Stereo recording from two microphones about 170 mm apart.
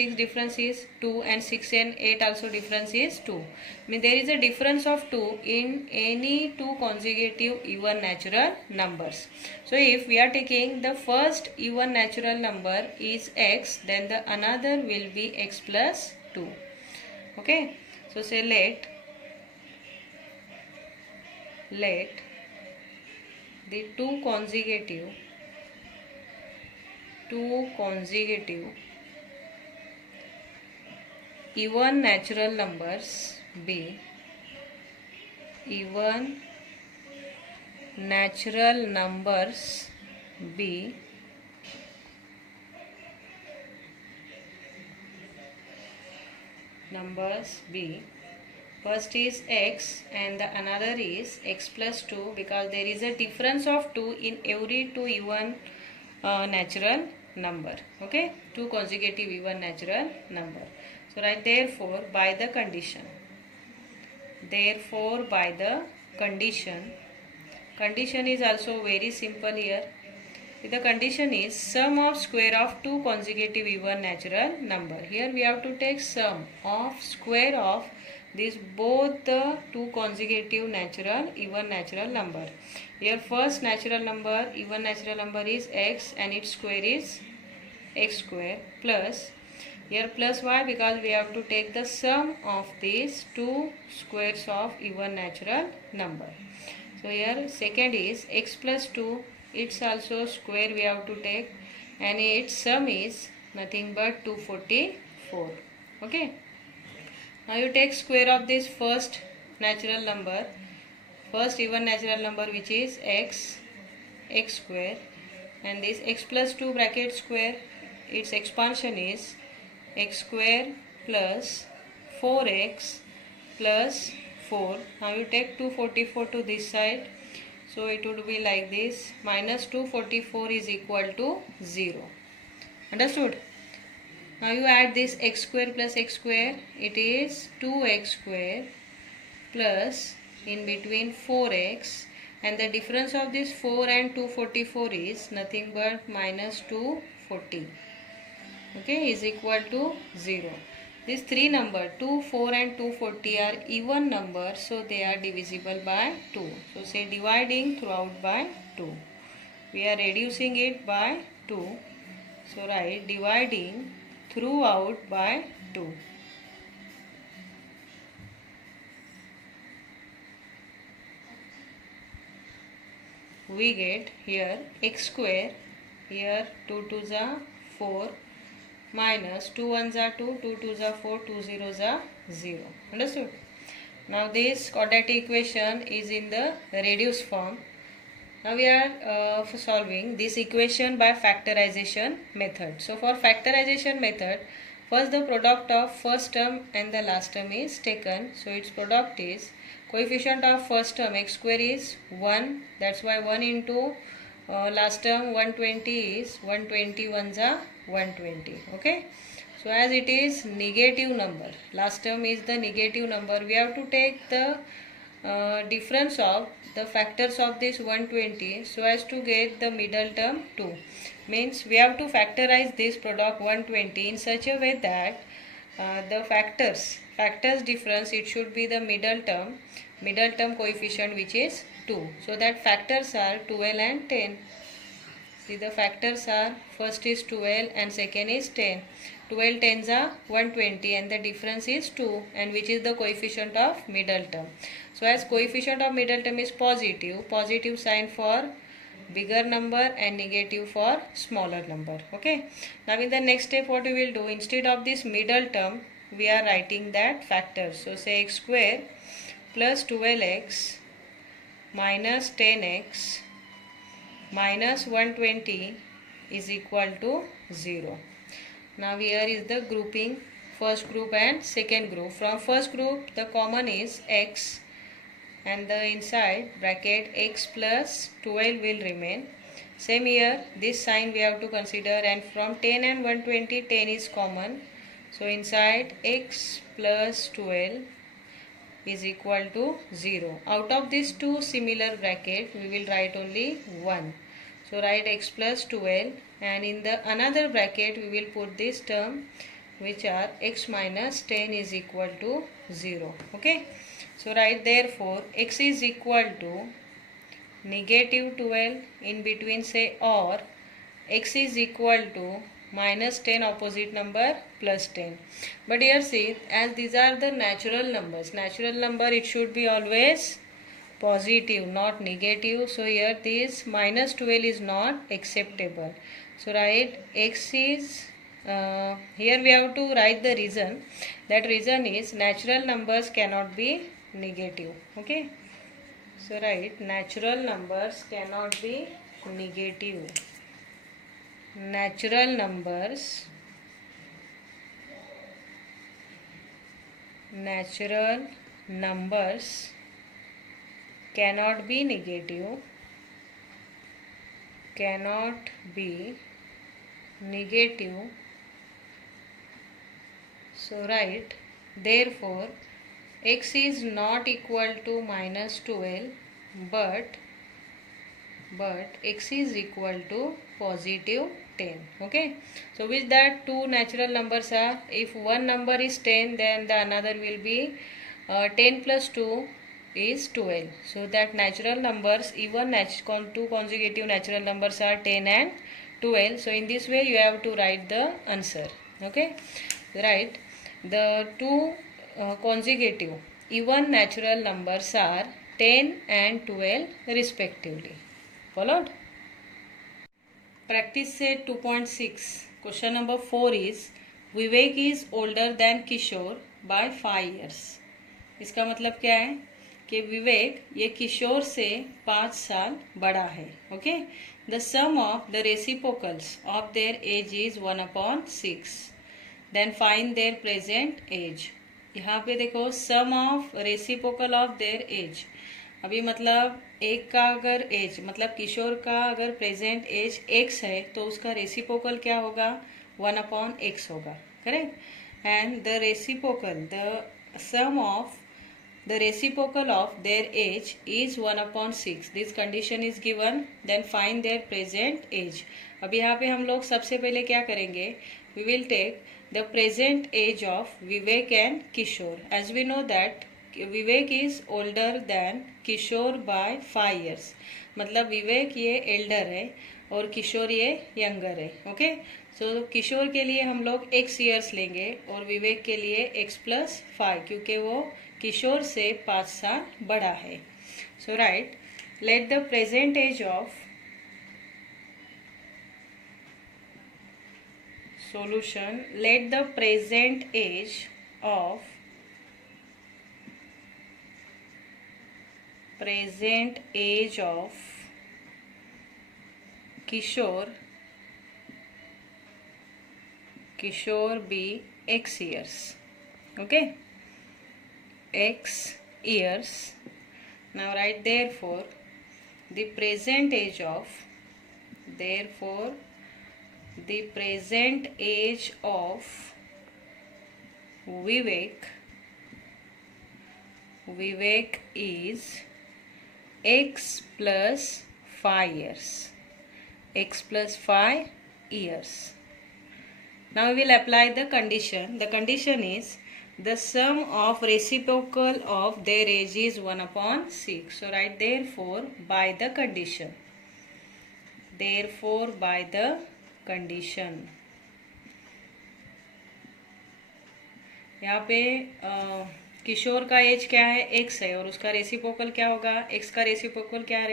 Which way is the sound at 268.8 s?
75° left (ahead or behind).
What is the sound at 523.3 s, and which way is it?
A woman's voice, 75° left (ahead or behind).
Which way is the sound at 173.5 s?
70° left (ahead or behind).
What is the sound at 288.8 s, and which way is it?
Speech, 70° left (ahead or behind).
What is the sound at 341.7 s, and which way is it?
Speech, 70° left (ahead or behind).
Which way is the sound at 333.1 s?
65° left (ahead or behind).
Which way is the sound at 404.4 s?
60° left (ahead or behind).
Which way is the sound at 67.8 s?
75° left (ahead or behind).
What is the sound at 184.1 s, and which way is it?
A woman's voice, 70° left (ahead or behind).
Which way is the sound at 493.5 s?
75° left (ahead or behind).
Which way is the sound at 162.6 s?
60° left (ahead or behind).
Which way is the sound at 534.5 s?
75° left (ahead or behind).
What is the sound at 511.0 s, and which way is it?
Speech, 65° left (ahead or behind).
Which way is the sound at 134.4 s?
70° left (ahead or behind).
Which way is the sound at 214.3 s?
70° left (ahead or behind).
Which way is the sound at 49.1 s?
70° left (ahead or behind).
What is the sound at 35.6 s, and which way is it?
A woman's voice, 75° left (ahead or behind).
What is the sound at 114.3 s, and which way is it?
A woman's voice, 60° left (ahead or behind).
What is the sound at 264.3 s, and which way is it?
A woman's voice, 65° left (ahead or behind).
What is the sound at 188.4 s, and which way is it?
A woman's voice, 80° left.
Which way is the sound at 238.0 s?
65° left (ahead or behind).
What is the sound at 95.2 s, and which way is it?
A woman's voice, 60° left (ahead or behind).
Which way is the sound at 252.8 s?
65° left (ahead or behind).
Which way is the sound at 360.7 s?
75° left (ahead or behind).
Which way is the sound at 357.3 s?
75° left (ahead or behind).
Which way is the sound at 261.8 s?
65° left (ahead or behind).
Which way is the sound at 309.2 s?
70° left (ahead or behind).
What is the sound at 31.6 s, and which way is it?
A woman's voice, 70° left (ahead or behind).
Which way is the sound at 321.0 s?
70° left (ahead or behind).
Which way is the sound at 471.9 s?
75° left (ahead or behind).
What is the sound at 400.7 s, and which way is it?
A woman's voice, 65° left (ahead or behind).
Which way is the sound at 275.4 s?
70° left (ahead or behind).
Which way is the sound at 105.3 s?
40° left (ahead or behind).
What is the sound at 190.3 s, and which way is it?
Speech, 60° left (ahead or behind).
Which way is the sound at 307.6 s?
70° left (ahead or behind).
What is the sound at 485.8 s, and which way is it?
A woman's voice, 75° left (ahead or behind).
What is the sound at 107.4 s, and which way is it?
A woman's voice, 65° left (ahead or behind).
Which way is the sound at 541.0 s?
75° left (ahead or behind).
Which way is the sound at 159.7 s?
65° left (ahead or behind).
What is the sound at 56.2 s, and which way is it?
A woman's voice, 50° left (ahead or behind).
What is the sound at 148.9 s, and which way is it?
A woman's voice, 70° left (ahead or behind).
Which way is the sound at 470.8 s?
65° left (ahead or behind).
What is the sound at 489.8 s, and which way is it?
A woman's voice, 75° left (ahead or behind).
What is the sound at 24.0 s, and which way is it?
A woman's voice, 70° left (ahead or behind).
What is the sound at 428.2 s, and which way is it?
A woman's voice, 50° left (ahead or behind).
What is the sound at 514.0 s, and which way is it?
A woman's voice, 70° left (ahead or behind).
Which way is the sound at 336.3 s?
70° left (ahead or behind).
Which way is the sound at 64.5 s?
70° left (ahead or behind).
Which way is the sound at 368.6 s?
75° left (ahead or behind).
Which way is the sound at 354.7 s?
60° left (ahead or behind).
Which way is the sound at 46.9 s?
60° left (ahead or behind).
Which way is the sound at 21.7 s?
65° left (ahead or behind).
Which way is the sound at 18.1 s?
70° left (ahead or behind).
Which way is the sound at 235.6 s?
65° left (ahead or behind).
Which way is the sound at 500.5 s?
70° left (ahead or behind).